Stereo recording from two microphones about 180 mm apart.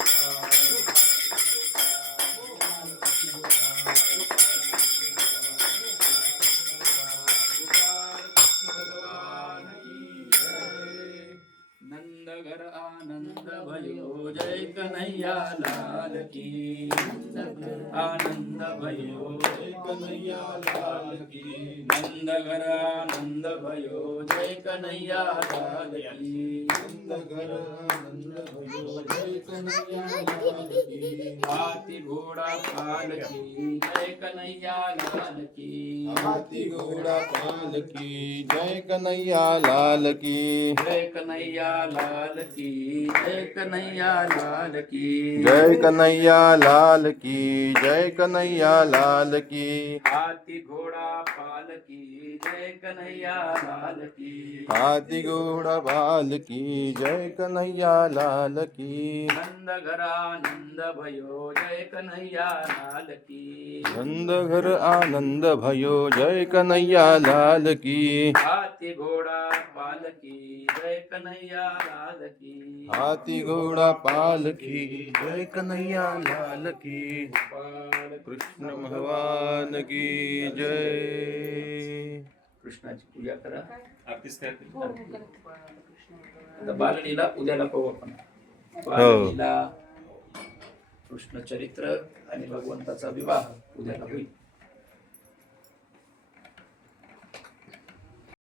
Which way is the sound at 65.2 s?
15° right (ahead or behind).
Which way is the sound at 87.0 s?
10° left (ahead or behind).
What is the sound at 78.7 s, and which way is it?
Mantra, 10° right (ahead or behind).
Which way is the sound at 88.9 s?
10° right (ahead or behind).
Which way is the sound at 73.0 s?
20° right (ahead or behind).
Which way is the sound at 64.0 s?
15° right (ahead or behind).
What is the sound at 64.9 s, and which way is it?
Speech, 10° left (ahead or behind).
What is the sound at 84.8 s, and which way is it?
Speech, 15° right (ahead or behind).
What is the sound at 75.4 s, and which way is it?
Mantra, 20° right (ahead or behind).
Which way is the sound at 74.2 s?
30° right (ahead or behind).